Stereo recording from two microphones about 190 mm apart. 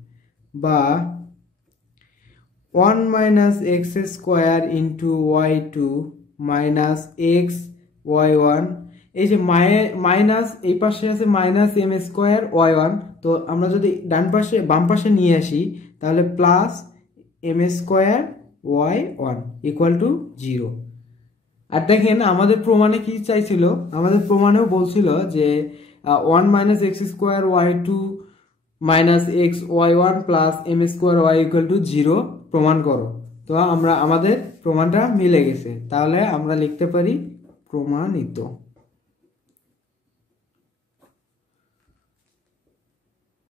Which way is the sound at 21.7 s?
30° left (ahead or behind).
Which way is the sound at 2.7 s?
45° left (ahead or behind).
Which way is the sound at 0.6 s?
45° left (ahead or behind).